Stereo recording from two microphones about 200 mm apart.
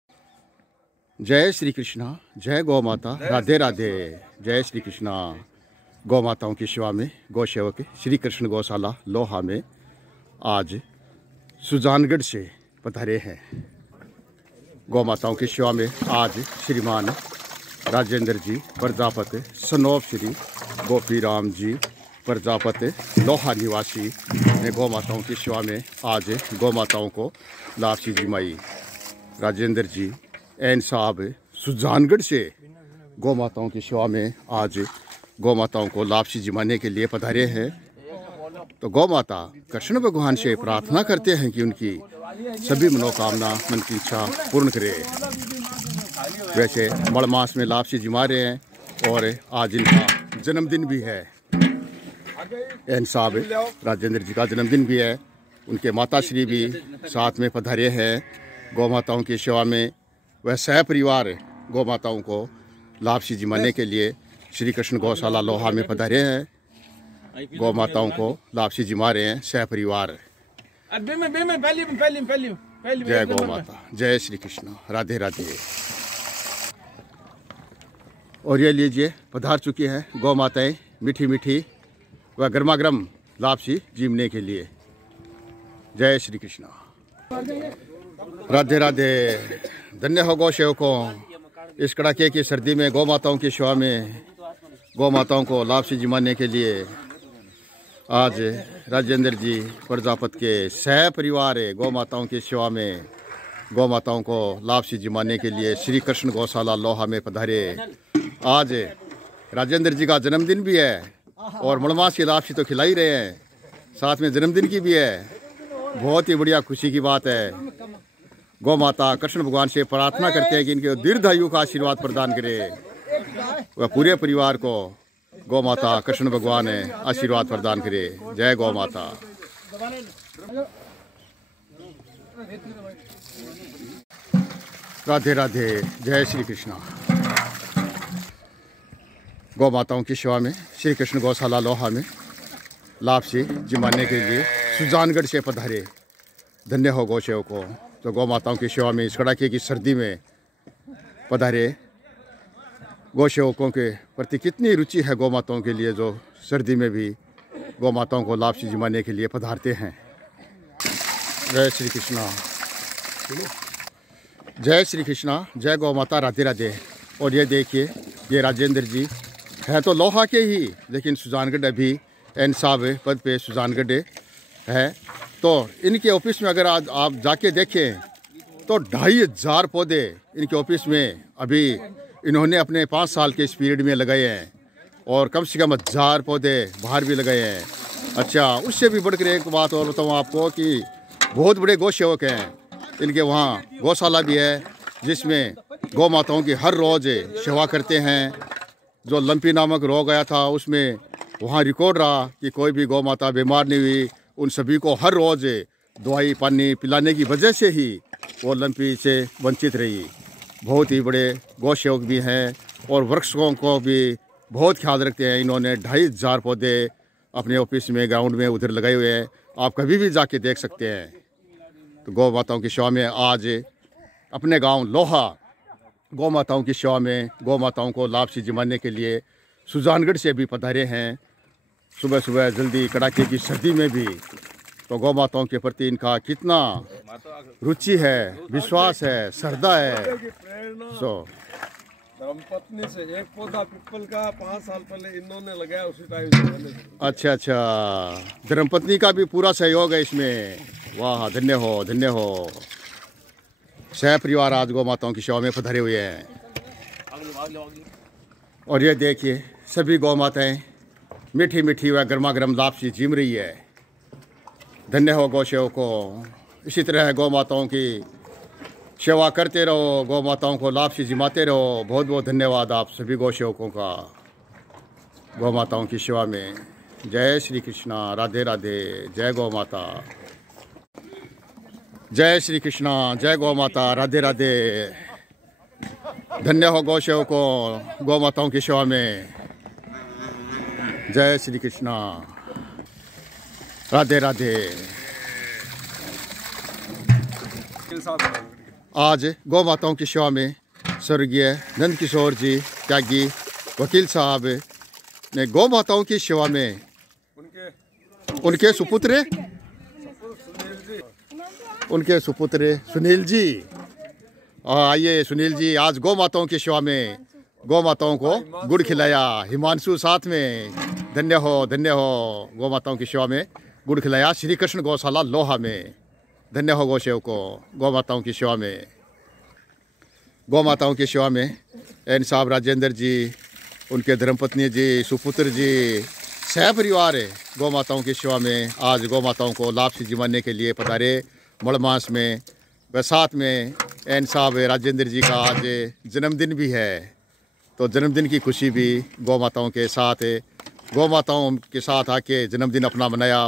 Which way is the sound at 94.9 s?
5° right (ahead or behind).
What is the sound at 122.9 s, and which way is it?
Chatter, 45° left (ahead or behind).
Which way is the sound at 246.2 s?
Centre (ahead or behind).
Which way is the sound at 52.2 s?
70° right (ahead or behind).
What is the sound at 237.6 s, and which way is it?
Speech, 10° right (ahead or behind).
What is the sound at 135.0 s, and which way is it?
A man's voice, 5° right (ahead or behind).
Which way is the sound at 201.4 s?
5° right (ahead or behind).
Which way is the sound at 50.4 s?
5° right (ahead or behind).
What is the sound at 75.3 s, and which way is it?
Gush, 30° right (ahead or behind).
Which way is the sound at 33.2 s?
20° right (ahead or behind).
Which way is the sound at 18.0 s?
15° right (ahead or behind).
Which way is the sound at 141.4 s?
5° right (ahead or behind).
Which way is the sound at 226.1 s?
5° right (ahead or behind).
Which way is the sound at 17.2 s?
Centre (ahead or behind).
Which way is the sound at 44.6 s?
10° right (ahead or behind).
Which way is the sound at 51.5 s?
60° right (ahead or behind).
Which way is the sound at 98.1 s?
5° right (ahead or behind).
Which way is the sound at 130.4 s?
5° left (ahead or behind).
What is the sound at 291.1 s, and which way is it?
Speech, 15° right (ahead or behind).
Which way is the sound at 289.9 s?
60° left (ahead or behind).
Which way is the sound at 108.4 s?
5° right (ahead or behind).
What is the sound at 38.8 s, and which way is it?
Speech, 5° right (ahead or behind).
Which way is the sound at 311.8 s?
10° right (ahead or behind).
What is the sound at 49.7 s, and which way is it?
Speech, 55° right (ahead or behind).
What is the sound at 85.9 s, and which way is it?
A man's voice, 5° right (ahead or behind).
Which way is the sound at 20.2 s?
25° right (ahead or behind).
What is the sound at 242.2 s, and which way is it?
Speech, 25° left (ahead or behind).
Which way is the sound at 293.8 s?
5° right (ahead or behind).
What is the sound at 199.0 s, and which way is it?
Speech, centre (ahead or behind).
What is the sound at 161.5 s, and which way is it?
Water, 5° right (ahead or behind).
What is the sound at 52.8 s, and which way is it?
Speech, 15° right (ahead or behind).